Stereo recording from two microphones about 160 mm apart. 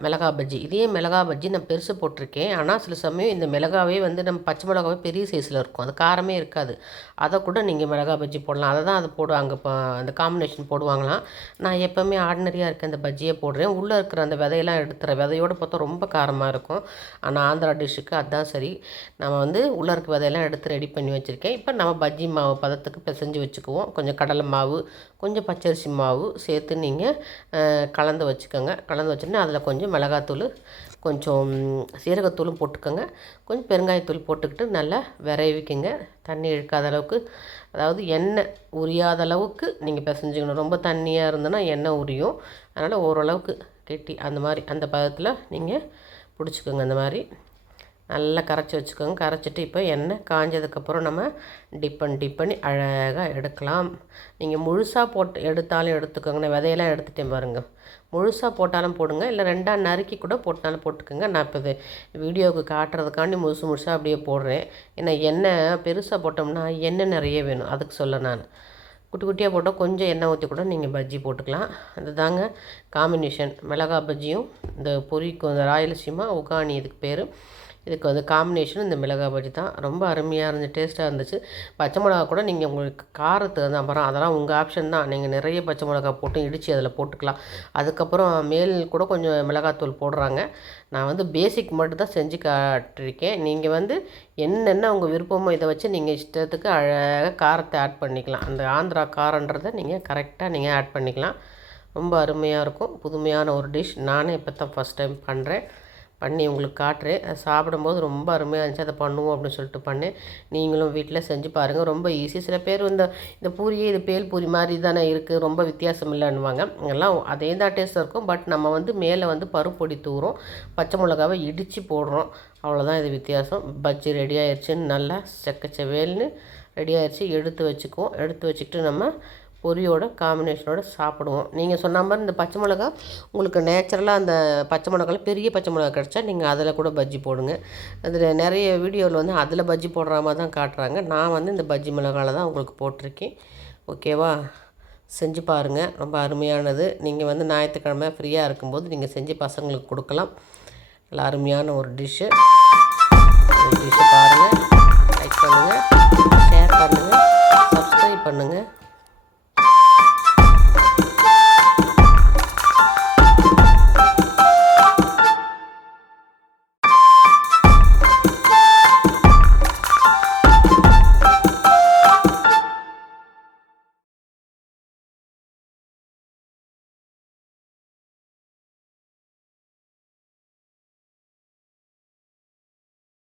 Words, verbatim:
மிளகா பஜ்ஜி. இதே மிளகா பஜ்ஜி நான் பெருசு போட்டிருக்கேன். ஆனால் சில சமயம் இந்த மிளகாவே வந்து நம்ம பச்சை மிளகாவே பெரிய சைஸில் இருக்கும், அது காரமே இருக்காது. அதை கூட நீங்கள் மிளகா பஜ்ஜி போடலாம். அதை தான் அது போடுவாங்க, இப்போ அந்த காம்பினேஷன் போடுவாங்களாம். நான் எப்போவுமே ஆர்டினரியாக இருக்க அந்த பஜ்ஜியை போடுறேன். உள்ளே இருக்கிற அந்த விதையெல்லாம் எடுத்துகிறேன். விதையோடு பார்த்தா ரொம்ப காரமாக இருக்கும். ஆனால் ஆந்திரா டிஷ்ஷுக்கு அதுதான் சரி. நம்ம வந்து உள்ளே இருக்க விதையெல்லாம் எடுத்து ரெடி பண்ணி வச்சுருக்கேன். இப்போ நம்ம பஜ்ஜி மாவு பதத்துக்கு பிசைஞ்சு வச்சுக்குவோம். கொஞ்சம் கடலை மாவு, கொஞ்சம் பச்சரிசி மாவு சேர்த்து நீங்கள் கலந்து வச்சுக்கோங்க. கலந்து வச்சுன்னா அதில் கொஞ்சம் மிளகாத்தூள், கொஞ்சம் சீரகத்தூளும் போட்டுக்கோங்க. கொஞ்சம் பெருங்காயத்தூள் போட்டுக்கிட்டு நல்லா விரைவிக்குங்க. தண்ணி இழுக்காத அளவுக்கு, அதாவது எண்ணெய் உரியாத அளவுக்கு நீங்கள் பிசைஞ்சிக்கணும். ரொம்ப தண்ணியாக இருந்ததுன்னா எண்ணெய் உரியும். அதனால் ஓரளவுக்கு கெட்டி அந்த மாதிரி அந்த பதத்தில் நீங்கள் பிடிச்சிக்கோங்க. அந்த மாதிரி நல்லா கரைச்சி வச்சுக்கோங்க. கரைச்சிட்டு இப்போ எண்ணெய் காஞ்சதுக்கப்புறம் நம்ம டிப் பண்ணி டிப் பண்ணி அழகாக எடுக்கலாம். நீங்கள் முழுசாக போட்டு எடுத்தாலும் எடுத்துக்கோங்க. நான் விதையெல்லாம் எடுத்துகிட்டேன் பாருங்கள். முழுசாக போட்டாலும் போடுங்க, இல்லை ரெண்டாக நறுக்கி கூட போட்டாலும் போட்டுக்கோங்க. நான் இப்போ இது வீடியோவுக்கு காட்டுறதுக்காண்டி முழுசு முழுசாக அப்படியே போடுறேன். ஏன்னா எண்ணெய் பெருசாக போட்டோம்னா எண்ணெய் நிறைய வேணும், அதுக்கு சொல்ல நான். குட்டி குட்டியாக போட்டால் கொஞ்சம் எண்ணெய் ஊற்றி கூட நீங்கள் பஜ்ஜி போட்டுக்கலாம். அது தாங்க காம்பினேஷன். மிளகா பஜ்ஜியும் இந்த பொரிக்கும் இந்த ராயலசீமா உகானி இதுக்கு பேர். இதுக்கு வந்து காம்பினேஷன் இந்த மிளகா பஜ்ஜி தான். ரொம்ப அருமையாக இருந்துச்சு, டேஸ்ட்டாக இருந்துச்சு. பச்சை மிளகா கூட நீங்கள் உங்களுக்கு காரத்துக்கு வந்து அப்புறம் அதெல்லாம் உங்கள் ஆப்ஷன் தான். நீங்கள் நிறைய பச்சை மிளகா போட்டு இடித்து அதில் போட்டுக்கலாம். அதுக்கப்புறம் மேல் கூட கொஞ்சம் மிளகாத்தூள் போடுறாங்க. நான் வந்து பேசிக் மட்டும் தான் செஞ்சு காட்டிருக்கேன். நீங்கள் வந்து என்னென்ன உங்கள் விருப்பமோ இதை வச்சு நீங்கள் இஷ்டத்துக்கு அழகாக காரத்தை ஆட் பண்ணிக்கலாம். அந்த ஆந்திரா காரன்றதை நீங்கள் கரெக்டாக நீங்கள் ஆட் பண்ணிக்கலாம். ரொம்ப அருமையாக இருக்கும். புதுமையான ஒரு டிஷ். நானே இப்போ தான் ஃபஸ்ட் டைம் பண்ணுறேன். பண்ணி உங்களுக்கு காட்டுறேன். சாப்பிடும்போது ரொம்ப அருமையாக இருந்துச்சு. அதை பண்ணுவோம் அப்படின்னு சொல்லிட்டு பண்ணேன். நீங்களும் வீட்டில் செஞ்சு பாருங்கள். ரொம்ப ஈஸி. சில பேர் இந்த இந்த பூரியே இது பேல் பூரி மாதிரி தானே இருக்குது, ரொம்ப வித்தியாசம் இல்லைன்னுவாங்க. எல்லாம் அதே தான் டேஸ்ட்டாக இருக்கும். பட் நம்ம வந்து மேலே வந்து பருப்பொடி தூரம் பச்சை மிளகாவை இடித்து போடுறோம், அவ்வளோதான் இது வித்தியாசம். பஜ்ஜி ரெடி ஆயிடுச்சுன்னு நல்லா செக்கச்சவேல்னு ரெடி ஆயிடுச்சு. எடுத்து வச்சுக்குவோம். எடுத்து வச்சுக்கிட்டு நம்ம பொரியோட காம்பினேஷனோடு சாப்பிடுவோம். நீங்கள் சொன்ன மாதிரி இந்த பச்சை மிளகா உங்களுக்கு நேச்சுரலாக அந்த பச்சை மிளகாவில் பெரிய பச்சை மிளகா கிடச்சா நீங்கள் அதில் கூட பஜ்ஜி போடுங்க. அதில் நிறைய வீடியோவில் வந்து அதில் பஜ்ஜி போடுற மாதிரி தான் காட்டுறாங்க. நான் வந்து இந்த பஜ்ஜி மிளகாவில் தான் உங்களுக்கு போட்டிருக்கேன். ஓகேவா? செஞ்சு பாருங்கள். ரொம்ப அருமையானது. நீங்கள் வந்து ஞாயிற்றுக்கிழமை ஃப்ரீயாக இருக்கும்போது நீங்கள் செஞ்சு பசங்களுக்கு கொடுக்கலாம். நல்லா அருமையான ஒரு டிஷ்ஷு. ஒரு டிஷ்ஷை பாருங்கள், லைக் பண்ணுங்கள், ஷேர் பண்ணுங்கள், சப்ஸ்கிரைப் பண்ணுங்கள்.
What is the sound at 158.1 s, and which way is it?
Music, 20° right (ahead or behind).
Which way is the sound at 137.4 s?
10° right (ahead or behind).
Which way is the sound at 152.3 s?
Centre (ahead or behind).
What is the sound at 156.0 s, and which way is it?
Music, centre (ahead or behind).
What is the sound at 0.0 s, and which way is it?
Speech, 10° right (ahead or behind).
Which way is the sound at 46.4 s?
10° right (ahead or behind).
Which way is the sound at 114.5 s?
15° right (ahead or behind).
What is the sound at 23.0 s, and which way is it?
Speech, 10° right (ahead or behind).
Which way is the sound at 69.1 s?
10° right (ahead or behind).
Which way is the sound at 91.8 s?
5° right (ahead or behind).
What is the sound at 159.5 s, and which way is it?
Music, centre (ahead or behind).